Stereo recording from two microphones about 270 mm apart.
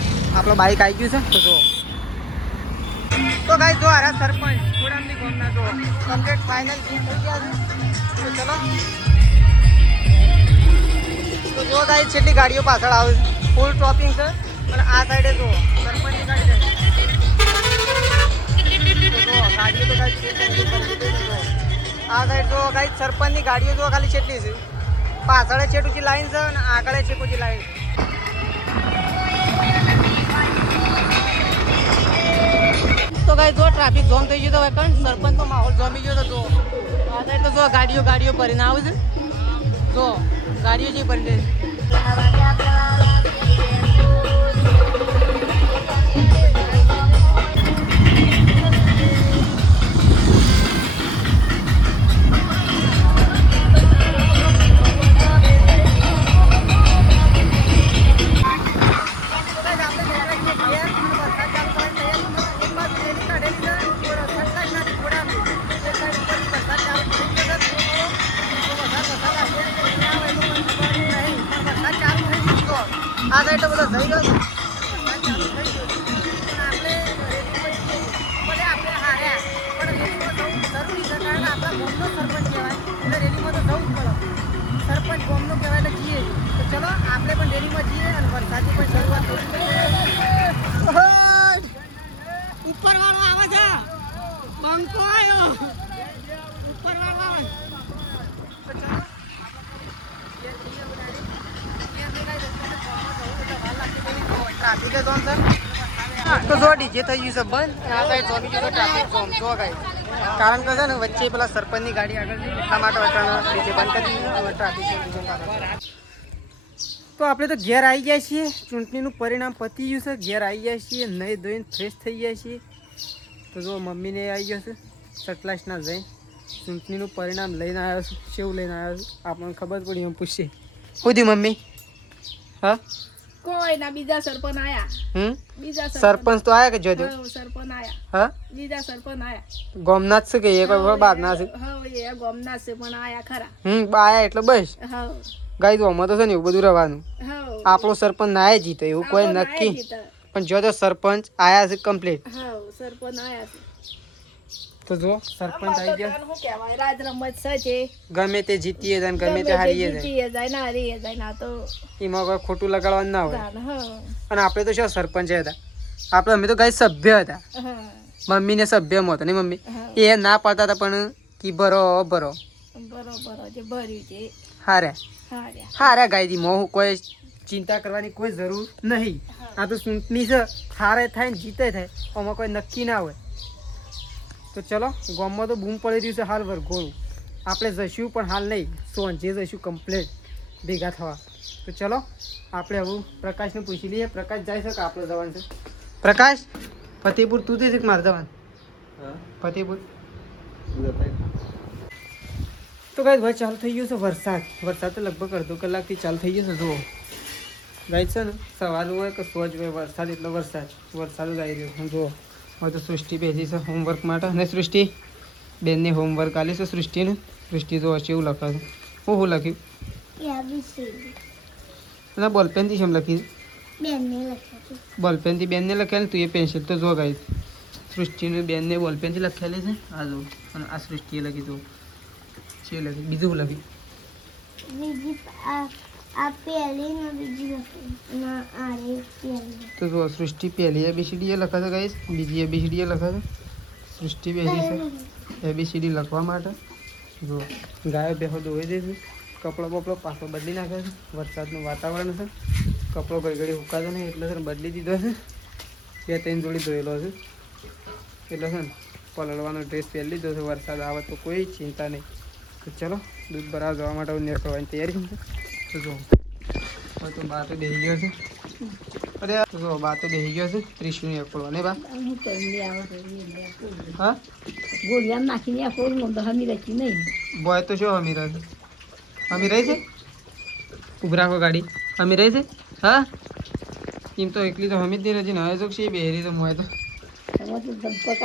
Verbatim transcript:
આપણો બાઈક આવી ગયું છે તો જો તો ગાઈસ જો આરા સરપંચ કોડામની ગોમના જો કમ્પ્લીટ ફાઇનલ જીત થઈ ગયા છે તો ચલો તો જો ગાઈસ છેલ્લી ગાડીઓ પાછળ આવે છે ફૂલ ટ્રોપિંગ છે અને આ સાઈડે જો સરપંચની ગાડી જાય તો ગાડીઓ તો ગાઈસ આ સાઈડ જો ગાઈસ સરપંચની ગાડીઓ જો ખાલી છેટલી છે પાછળ છેટુંची લાઈન છે અને આગળ છેટુંची લાઈન છે તો ગાઈસ જો ટ્રાફિક જામ થઈ ગયો તો હવે કણ સરપંચનો માહોલ જામી ગયો તો જો આ સાઈડ તો જો ગાડીઓ ગાડીઓ ભરીને આવે છે જો ગાડીઓ જે ભરી આ સાઈડ તો બધો થઈ ગયો આપણે ભલે આપણે હાર્યા પણ રેલીમાં જવું જરૂરી છે કારણ કે આપણા ગામનો સરપંચ કહેવાય એટલે રેલીમાં તો જવું જ પડે સરપંચ ગામનો કહેવાય એટલે જઈએ તો ચલો આપણે પણ રેલીમાં જઈએ અને વરસાદની પણ શરૂઆત ઉપરવાળો આવે છે બંકો આવ્યો ઉપરવાળો આવે તો ચલો ટ્રાફિક ઝોન છે તો જો ડીજે થઈ ગયું છે બંધ આ સાઈડ જોમી ગયું ટ્રાફિક ઝોન જો ગાઈસ કારણ કે છે ને વચ્ચે પેલા સરપંચની ગાડી આગળ જઈ એટલા માટે ડીજે બંધ કરી દીધું ટ્રાફિક તો આપણે તો ઘેર આવી ગયા છીએ ચૂંટણીનું પરિણામ પતી ગયું છે ઘેર આવી ગયા છીએ નહીં ધોઈને ફ્રેશ થઈ ગયા છીએ તો જો મમ્મીને આવી ગયો છે સટલાસના જઈને ચૂંટણીનું પરિણામ લઈને આવ્યો છું કેવું લઈને આવ્યો છું આપણને ખબર પડી એમ પૂછીએ ખુદી મમ્મી હા કોઈ ના બીજા સરપંચ આયા હમ બીજા સરપંચ તો આયા કે જોજો સરપંચ આયા હા બીજા સરપંચ આયા ગોમનાથ છે કે એ કોઈ બારના છે હા એ ગોમનાથ છે પણ આયા ખરા હમ આયા એટલે બસ હા ગાઈ તો અમે તો છે ને એવું બધું રહેવાનું હા આપણો સરપંચ ના જીતે એવું કોઈ નક્કી પણ જો તો સરપંચ આયા છે કમ્પ્લીટ હા સરપંચ આયા છે તો જો સરપંચ આવી ગયા શું કહેવાય રાજ રમત છે ગમે તે જીતીએ જાય ગમે તે હારીએ જાય જીતીએ જાય ના હારીએ જાય ના તો એમાં કોઈ ખોટું લગાડવાનું ના હોય અને આપણે તો શું સરપંચ હતા આપણે અમે તો ગાઈ સભ્ય હતા મમ્મીને સભ્યમાં હતા ને મમ્મી એ ના પાડતા હતા પણ કી ભરો ભરો બરોબર જે ભર્યું છે હારે હારે હારે ગાઈ મોહ કોઈ ચિંતા કરવાની કોઈ જરૂર નહીં આ તો ચૂંટણી છે હારે થાય ને જીતે થાય આમાં કોઈ નક્કી ના હોય તો ચલો ગામમાં તો બૂમ પડી રહ્યું છે હાલ વરઘોડું આપણે જઈશું પણ હાલ નહીં સોંજે જઈશું કમ્પ્લીટ ભેગા થવા તો ચલો આપણે હવે પ્રકાશને પૂછી લઈએ પ્રકાશ જાય છે કે આપણે જવાનું છે પ્રકાશ ફતેપુર તું જઈશ કે મારે જવાનું ફતેપુર તો ગાઈસ ભાઈ ચાલુ થઈ ગયું છે વરસાદ વરસાદ તો લગભગ અડધો કલાકથી ચાલુ થઈ ગયો છે જુઓ ગાઈસ છે ને સવારનું હોય કે સોજ હોય વરસાદ એટલો વરસાદ વરસાદ જ આવી રહ્યો જુઓ હવે તો સૃષ્ટિ બેસી છે હોમવર્ક માટે અને સૃષ્ટિ બેનને હોમવર્ક આલી છે સૃષ્ટિને સૃષ્ટિ તો હશે એવું લખાશે હું શું લખ્યું અને બોલપેનથી શેમ લખી બોલપેનથી બેનને લખેલું તું એ પેન્સિલ તો જો ગાઈસ સૃષ્ટિને બેનને બોલપેનથી લખેલી છે આ જો અને આ સૃષ્ટિએ લખી તો છે લખી બીજું લખ્યું તો જો સૃષ્ટિ પહેલી એબીસીડી લખાશે ગાઈસ બીજી એબીસીડી લખાશે સૃષ્ટિ બેસી છે એબીસીડી લખવા માટે જો ગાયો બેહો ધોઈ દઈશું કપડો બપડો પાછો બદલી નાખે છે વરસાદનું વાતાવરણ છે કપડો ઘડી ઘડી સુકાતો નહીં એટલે છે બદલી દીધો છે બે ત્રણ જોડી ધોયેલો છે એટલે છે ને પલળવાનો ડ્રેસ પહેરી લીધો છે વરસાદ આવે તો કોઈ ચિંતા નહીં તો ચલો દૂધ ભરાવા જવા માટે નીકળવાની તૈયારી છે તો જો હવે તો બા તો બેસી ગયો છે અરે જો બા તો બેસી ગયો છે ત્રીસની એકડો ને બા હા ગોળિયા નાખીને એકડો હમી રહી નહીં બોય તો શું હમી રહે છે હમી રહી છે ઉભી રાખો ગાડી હમી રહી છે હા એમ તો એકલી તો હમી જ નહીં રહી ને હવે જો છે બેહરી તો મોય તો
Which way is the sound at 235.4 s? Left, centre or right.
Centre.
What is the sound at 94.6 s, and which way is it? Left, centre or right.
Vehicle, right.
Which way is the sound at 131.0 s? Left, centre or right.
Centre.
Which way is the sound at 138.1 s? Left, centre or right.
Centre.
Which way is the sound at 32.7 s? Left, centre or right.
Right.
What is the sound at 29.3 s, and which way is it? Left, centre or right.
Vehicle, right.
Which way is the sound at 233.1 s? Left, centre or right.
Centre.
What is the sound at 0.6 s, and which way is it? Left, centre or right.
Speech, centre.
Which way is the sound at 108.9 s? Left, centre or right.
Right.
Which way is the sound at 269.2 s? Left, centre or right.
Centre.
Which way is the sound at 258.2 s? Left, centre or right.
Centre.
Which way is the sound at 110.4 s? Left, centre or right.
Centre.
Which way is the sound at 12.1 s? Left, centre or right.
Centre.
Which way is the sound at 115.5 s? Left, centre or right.
Right.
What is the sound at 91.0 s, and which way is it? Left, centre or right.
Vehicle, centre.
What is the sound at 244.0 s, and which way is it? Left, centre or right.
Speech, centre.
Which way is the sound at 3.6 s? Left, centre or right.
Centre.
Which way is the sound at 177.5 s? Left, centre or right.
Left.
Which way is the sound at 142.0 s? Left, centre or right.
Centre.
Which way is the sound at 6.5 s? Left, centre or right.
Centre.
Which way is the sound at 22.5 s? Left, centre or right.
Centre.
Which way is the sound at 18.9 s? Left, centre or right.
Right.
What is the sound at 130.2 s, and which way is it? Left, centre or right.
Speech, left.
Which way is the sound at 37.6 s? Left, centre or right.
Right.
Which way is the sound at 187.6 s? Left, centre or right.
Centre.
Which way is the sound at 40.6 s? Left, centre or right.
Centre.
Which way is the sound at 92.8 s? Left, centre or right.
Right.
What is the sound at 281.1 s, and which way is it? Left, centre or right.
Speech, centre.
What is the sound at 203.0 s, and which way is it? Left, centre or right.
Speech, centre.